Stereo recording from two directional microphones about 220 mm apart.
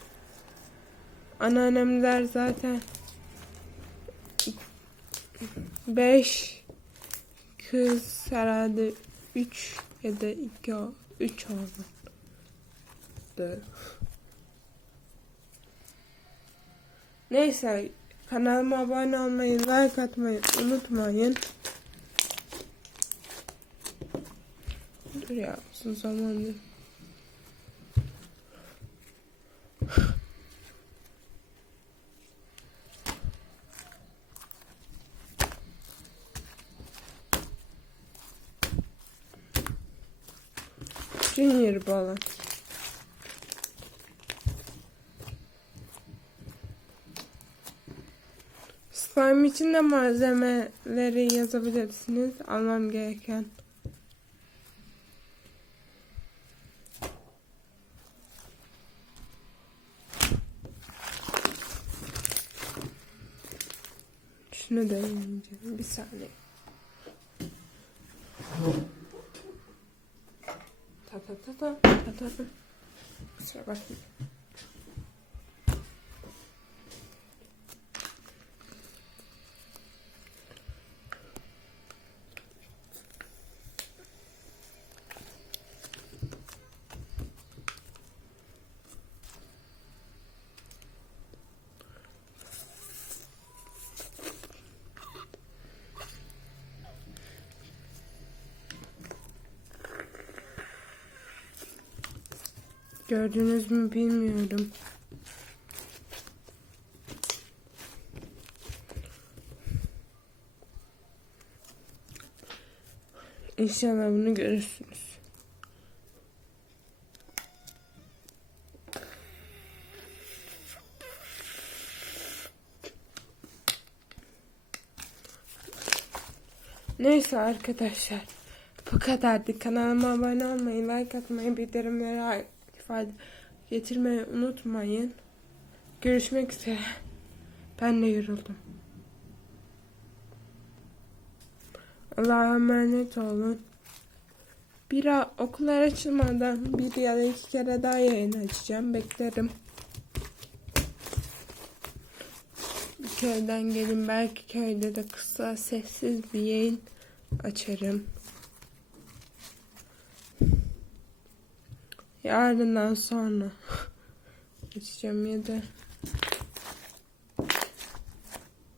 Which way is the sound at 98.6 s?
45° right (ahead or behind).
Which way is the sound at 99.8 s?
5° right (ahead or behind).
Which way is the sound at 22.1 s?
Centre (ahead or behind).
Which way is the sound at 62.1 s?
Centre (ahead or behind).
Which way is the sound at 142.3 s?
10° left (ahead or behind).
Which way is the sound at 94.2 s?
Centre (ahead or behind).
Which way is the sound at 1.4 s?
Centre (ahead or behind).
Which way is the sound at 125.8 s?
Centre (ahead or behind).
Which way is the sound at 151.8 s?
5° left (ahead or behind).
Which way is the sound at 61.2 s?
15° right (ahead or behind).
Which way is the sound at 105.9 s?
Centre (ahead or behind).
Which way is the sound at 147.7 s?
20° left (ahead or behind).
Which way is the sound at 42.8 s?
10° left (ahead or behind).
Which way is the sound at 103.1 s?
5° left (ahead or behind).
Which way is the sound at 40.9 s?
10° left (ahead or behind).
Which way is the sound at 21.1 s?
15° left (ahead or behind).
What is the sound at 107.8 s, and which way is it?
Walk, centre (ahead or behind).